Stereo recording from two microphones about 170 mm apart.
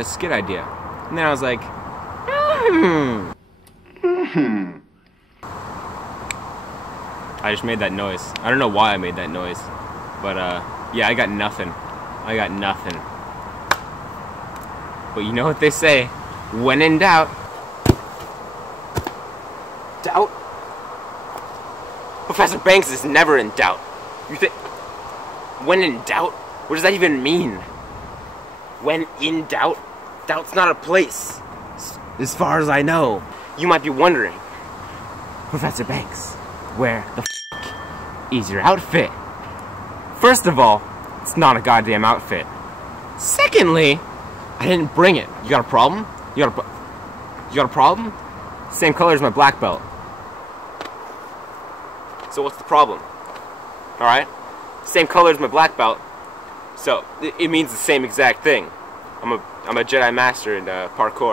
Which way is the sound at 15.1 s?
Centre (ahead or behind).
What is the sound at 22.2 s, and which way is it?
Speech, 5° right (ahead or behind).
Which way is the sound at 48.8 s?
10° right (ahead or behind).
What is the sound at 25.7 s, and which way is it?
Speech, 5° right (ahead or behind).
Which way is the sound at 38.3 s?
5° right (ahead or behind).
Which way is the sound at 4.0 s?
Centre (ahead or behind).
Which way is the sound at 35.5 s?
15° right (ahead or behind).